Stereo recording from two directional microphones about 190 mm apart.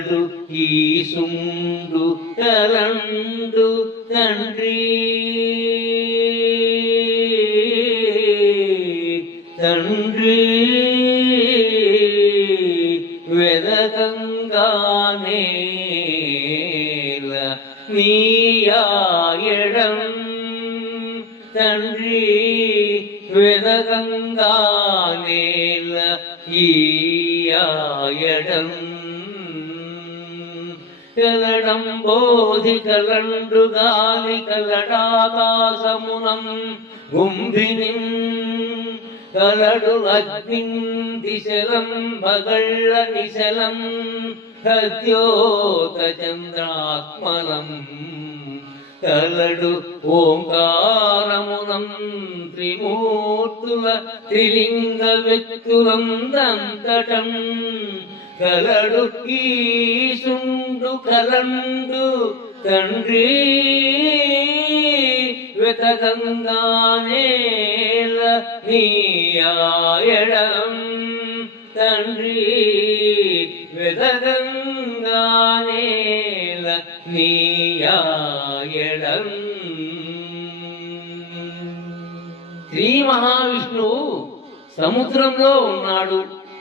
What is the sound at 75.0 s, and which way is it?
Mantra, 15° left (ahead or behind).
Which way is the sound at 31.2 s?
15° left (ahead or behind).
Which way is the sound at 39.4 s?
15° left (ahead or behind).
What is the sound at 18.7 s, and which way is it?
Music, 15° left (ahead or behind).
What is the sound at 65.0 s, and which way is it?
Mantra, 15° left (ahead or behind).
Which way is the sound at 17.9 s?
15° left (ahead or behind).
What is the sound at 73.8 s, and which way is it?
Music, 15° left (ahead or behind).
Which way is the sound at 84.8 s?
15° left (ahead or behind).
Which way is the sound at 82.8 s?
15° left (ahead or behind).